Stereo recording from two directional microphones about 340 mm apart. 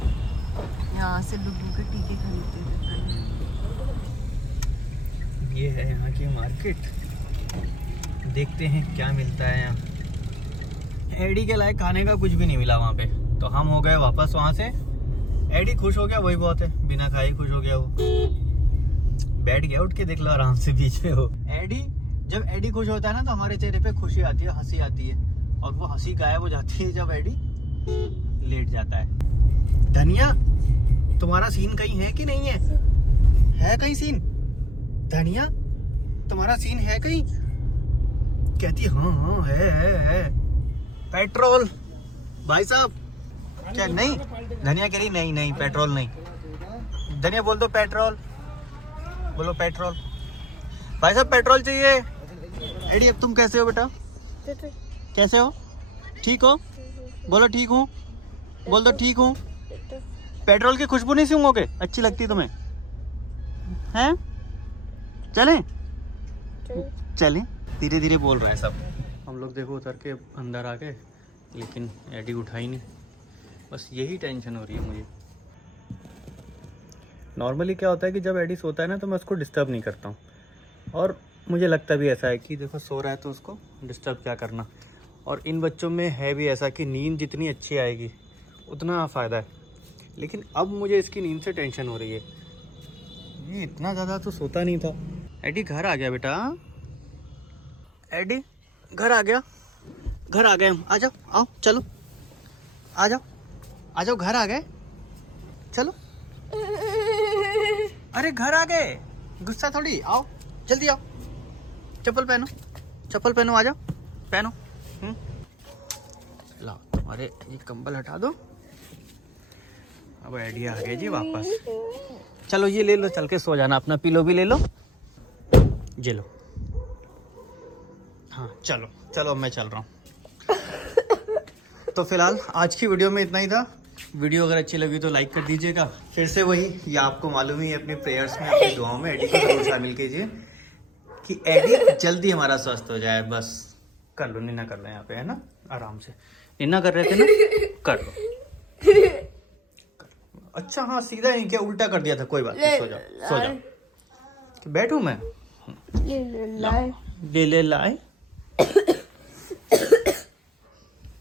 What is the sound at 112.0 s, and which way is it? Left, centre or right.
Speech, centre.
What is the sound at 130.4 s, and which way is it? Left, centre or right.
Cough, centre.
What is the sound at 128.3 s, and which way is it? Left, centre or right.
A man's voice, centre.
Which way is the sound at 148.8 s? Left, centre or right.
Centre.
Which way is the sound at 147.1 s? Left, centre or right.
Right.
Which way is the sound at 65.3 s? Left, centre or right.
Centre.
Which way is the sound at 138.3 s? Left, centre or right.
Centre.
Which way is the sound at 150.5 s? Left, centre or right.
Centre.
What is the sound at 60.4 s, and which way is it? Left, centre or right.
Speech, centre.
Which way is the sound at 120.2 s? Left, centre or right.
Centre.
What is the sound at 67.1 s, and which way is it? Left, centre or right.
Speech, centre.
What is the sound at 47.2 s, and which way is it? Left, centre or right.
Speech, centre.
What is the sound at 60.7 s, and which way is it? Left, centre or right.
Speech, centre.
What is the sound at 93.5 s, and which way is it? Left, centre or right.
Speech, centre.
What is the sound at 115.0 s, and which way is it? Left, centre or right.
Speech, centre.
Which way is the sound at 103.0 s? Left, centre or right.
Centre.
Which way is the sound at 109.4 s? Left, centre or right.
Centre.